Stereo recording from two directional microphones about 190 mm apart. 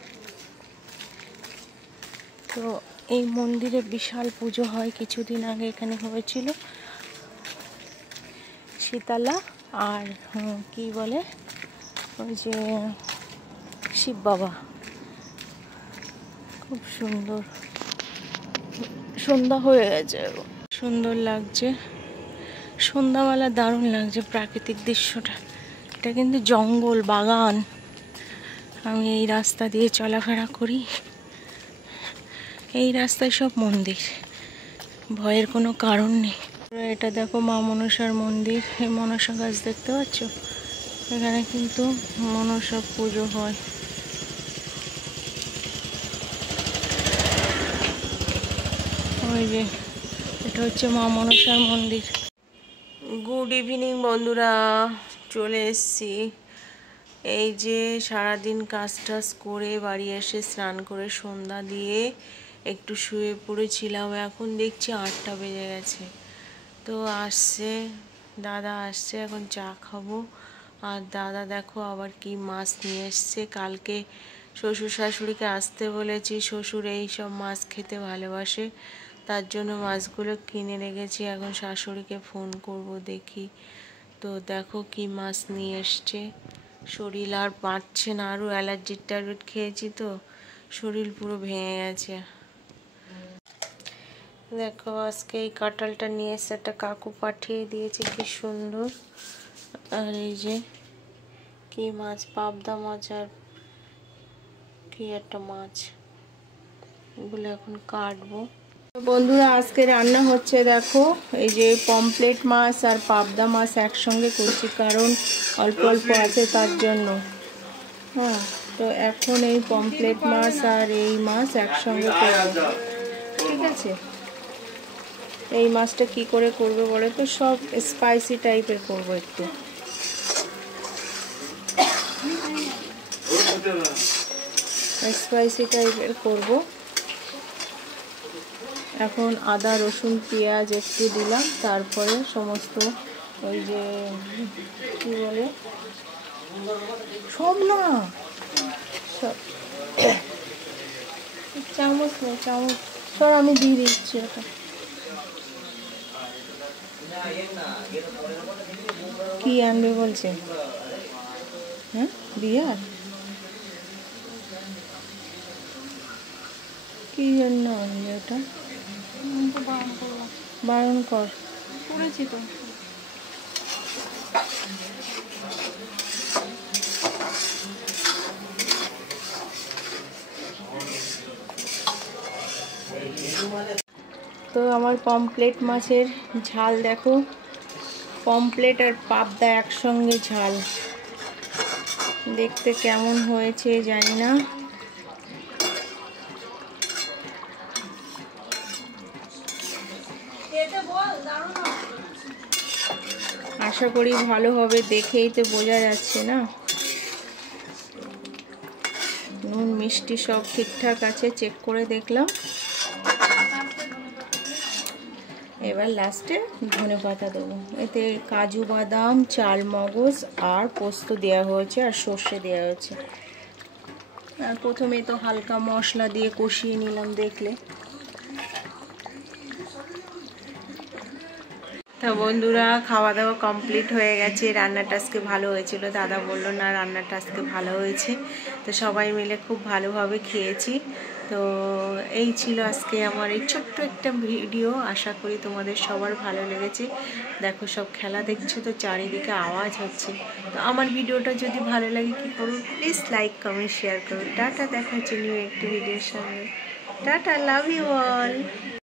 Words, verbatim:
তো এই মন্দিরে বিশাল পুজো হয়, কিছুদিন আগে এখানে হয়েছিল শীতলা আর কি বলে ওই যে শিব বাবা, খুব সুন্দর। সন্ধ্যা হয়ে গেছে, সুন্দর লাগছে, সন্ধ্যাবেলা দারুণ লাগছে প্রাকৃতিক দৃশ্যটা। এটা কিন্তু জঙ্গল বাগান। আমি এই রাস্তা দিয়ে চলাফেরা করি, এই রাস্তায় সব মন্দির, ভয়ের কোনো কারণ নেই। এটা দেখো মা মনসার মন্দির, এই মনসা গাছ দেখতে পাচ্ছ, এখানে কিন্তু মনসা পুজো হয়। ওই যে এটা হচ্ছে মা মনসার মন্দির। গুড ইভিনিং বন্ধুরা, চলে এসছি। এই যে সারাদিন কাজ টাজ করে বাড়ি এসে স্নান করে সন্ধ্যা দিয়ে একটু শুয়ে পড়েছিলাম, এখন দেখছি আটটা বেজে গেছে। তো আসছে দাদা, আসছে, এখন চা খাবো। আর দাদা দেখো আবার কি মাছ নিয়ে এসছে। কালকে শ্বশুর শাশুড়িকে আসতে বলেছি, শ্বশুর এই সব মাছ খেতে ভালোবাসে, তার জন্য মাছগুলো কিনে রেখেছি। এখন শাশুড়িকে ফোন করব দেখি। তো দেখো কি মাছ নিয়ে এসছে। শরীর আর বাঁচছে না, আরও অ্যালার্জির ট্যাবলেট খেয়েছি তো শরীর পুরো ভেঙে গেছে। দেখো আজকে এই কাঁঠালটা নিয়ে এসে একটা কাকু পাঠিয়ে দিয়েছে, কি সুন্দর। আর এই যে কি মাছ, পাবদা মাছ আর কি একটা মাছ, এগুলো এখন কাটবো। বন্ধুরা আজকে রান্না হচ্ছে দেখো, এই যে পমফ্লেট মাছ আর পাবদা মাছ একসঙ্গে করছি, কারণ অল্প অল্প আছে তার জন্য। হ্যাঁ, তো এখন এই পমফ্লেট মাছ আর এই মাছ একসঙ্গে করব, ঠিক আছে। এই মাছটা কি করে করবে বলে তো, সব স্পাইসি টাইপের করব একটু। স্পাইসি টাইপের করব। এখন আদা রসুন পেঁয়াজ একটু দিলাম, তারপরে সমস্ত ওই যে কি বলে সব না সব চামচ না চামচ সব আমি দিয়ে দিচ্ছি। এটা কি আনবে বলছে? হ্যাঁ বিয়ার কি জন্য আনবে এটা? বারণ কর করেছি তো। তো আমার পমফ্লেট মাছের ঝাল দেখো, পমফ্লেট আর পাবদা একসঙ্গে ঝাল, দেখতে কেমন হয়েছে জানি না। আশা করি ভালো হবে, দেখেই তো বোঝা যাচ্ছে না। নুন মিষ্টি সব ঠিকঠাক আছে, চেক করে দেখলাম। এবার লাস্টে ধনে পাতা দেবো। এতে কাজু বাদাম, চাল মগজ আর পোস্ত দেওয়া হয়েছে, আর সর্ষে দেওয়া হয়েছে। আর প্রথমে তো হালকা মশলা দিয়ে কষিয়ে নিলাম, দেখলে। তা বন্ধুরা খাওয়া দাওয়া কমপ্লিট হয়ে গেছে। রান্নাটা আজকে ভালো হয়েছিল, দাদা বললো না রান্নাটা আজকে ভালো হয়েছে। তো সবাই মিলে খুব ভালোভাবে খেয়েছি। তো এই ছিল আজকে আমার এই ছোট্ট একটা ভিডিও। আশা করি তোমাদের সবার ভালো লেগেছে। দেখো সব খেলা দেখছো তো, চারিদিকে আওয়াজ হচ্ছে। তো আমার ভিডিওটা যদি ভালো লাগে কী করো, প্লিজ লাইক কমেন্ট শেয়ার করো। টাটা, দেখা হচ্ছে নিউ একটি ভিডিওর সঙ্গে। Tata, love you all.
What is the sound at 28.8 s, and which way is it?
Speech, 5° left (ahead or behind).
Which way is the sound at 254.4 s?
10° left (ahead or behind).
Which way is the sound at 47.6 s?
15° right (ahead or behind).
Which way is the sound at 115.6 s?
35° right (ahead or behind).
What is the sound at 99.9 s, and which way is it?
Speech, 10° right (ahead or behind).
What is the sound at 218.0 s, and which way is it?
Speech, 45° right (ahead or behind).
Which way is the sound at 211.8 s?
45° right (ahead or behind).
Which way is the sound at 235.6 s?
10° left (ahead or behind).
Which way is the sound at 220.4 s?
35° right (ahead or behind).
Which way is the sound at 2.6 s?
5° left (ahead or behind).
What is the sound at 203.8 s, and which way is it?
Speech, 45° right (ahead or behind).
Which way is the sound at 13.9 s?
10° left (ahead or behind).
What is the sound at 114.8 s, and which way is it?
Mechanisms, 55° right (ahead or behind).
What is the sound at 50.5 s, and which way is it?
Speech, centre (ahead or behind).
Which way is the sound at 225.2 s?
50° right (ahead or behind).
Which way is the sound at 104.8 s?
10° right (ahead or behind).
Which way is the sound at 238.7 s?
10° left (ahead or behind).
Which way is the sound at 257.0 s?
10° left (ahead or behind).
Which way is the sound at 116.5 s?
25° right (ahead or behind).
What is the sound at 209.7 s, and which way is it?
Speech, 40° right (ahead or behind).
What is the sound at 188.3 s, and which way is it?
Speech, 40° right (ahead or behind).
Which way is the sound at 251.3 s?
10° left (ahead or behind).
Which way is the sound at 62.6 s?
5° left (ahead or behind).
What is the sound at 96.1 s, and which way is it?
Speech, 15° left (ahead or behind).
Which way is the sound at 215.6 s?
50° right (ahead or behind).